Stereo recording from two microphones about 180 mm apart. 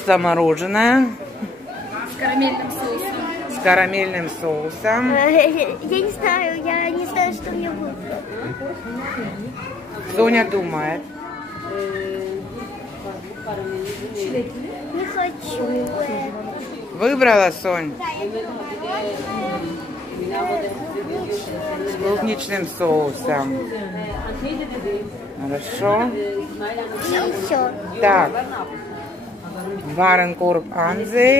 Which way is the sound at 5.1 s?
50° left (ahead or behind).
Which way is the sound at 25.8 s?
10° right (ahead or behind).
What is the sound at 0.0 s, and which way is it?
Speech, centre (ahead or behind).